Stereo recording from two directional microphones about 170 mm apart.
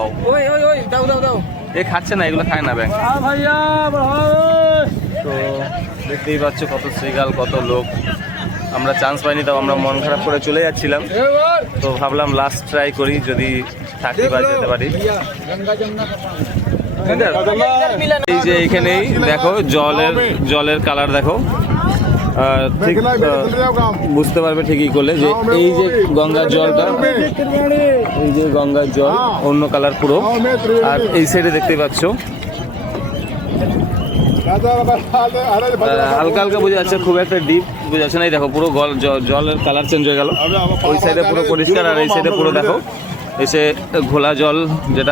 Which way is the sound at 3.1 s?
20° right (ahead or behind).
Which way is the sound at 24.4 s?
20° left (ahead or behind).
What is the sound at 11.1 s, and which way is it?
Speech, 70° right (ahead or behind).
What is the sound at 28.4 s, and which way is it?
Speech, 30° left (ahead or behind).